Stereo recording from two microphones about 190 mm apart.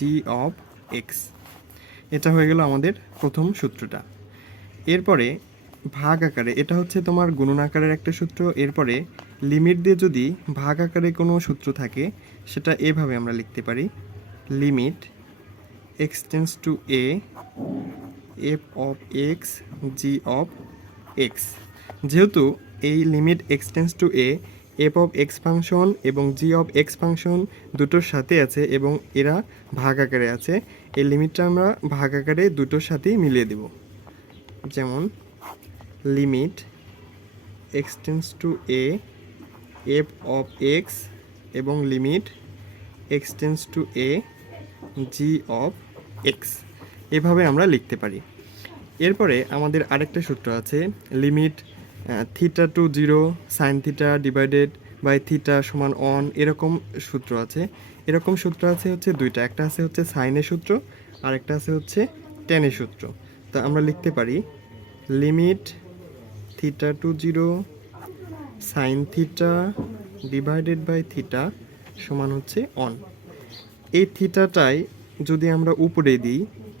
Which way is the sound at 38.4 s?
65° right (ahead or behind).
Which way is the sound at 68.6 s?
70° right (ahead or behind).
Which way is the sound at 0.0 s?
65° right (ahead or behind).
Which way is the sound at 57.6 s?
65° right (ahead or behind).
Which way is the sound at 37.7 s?
70° right (ahead or behind).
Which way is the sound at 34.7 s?
65° right (ahead or behind).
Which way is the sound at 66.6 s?
70° right (ahead or behind).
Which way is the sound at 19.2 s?
65° right (ahead or behind).